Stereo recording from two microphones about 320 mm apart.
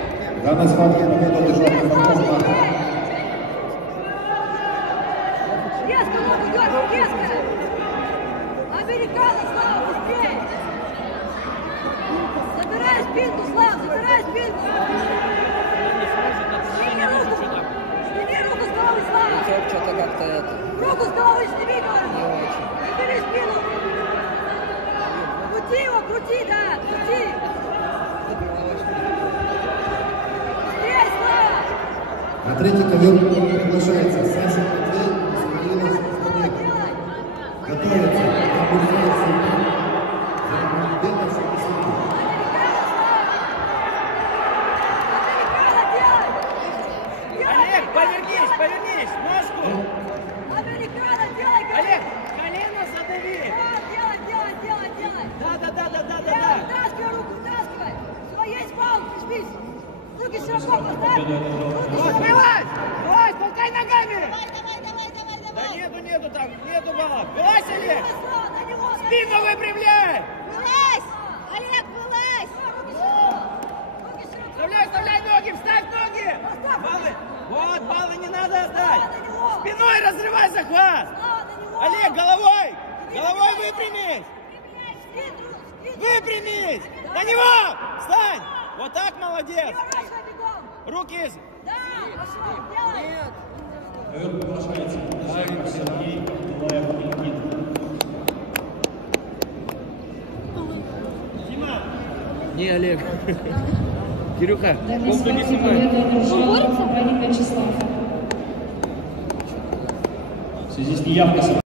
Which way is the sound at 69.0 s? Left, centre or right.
Left.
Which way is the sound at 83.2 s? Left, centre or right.
Left.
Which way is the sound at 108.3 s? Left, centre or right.
Left.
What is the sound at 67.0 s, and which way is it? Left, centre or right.
Chatter, left.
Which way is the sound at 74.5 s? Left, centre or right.
Left.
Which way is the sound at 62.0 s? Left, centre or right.
Left.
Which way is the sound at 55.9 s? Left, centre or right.
Left.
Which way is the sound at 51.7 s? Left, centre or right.
Left.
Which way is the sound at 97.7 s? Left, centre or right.
Right.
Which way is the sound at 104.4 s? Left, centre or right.
Left.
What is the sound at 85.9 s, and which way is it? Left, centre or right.
A man's voice, left.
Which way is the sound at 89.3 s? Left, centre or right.
Left.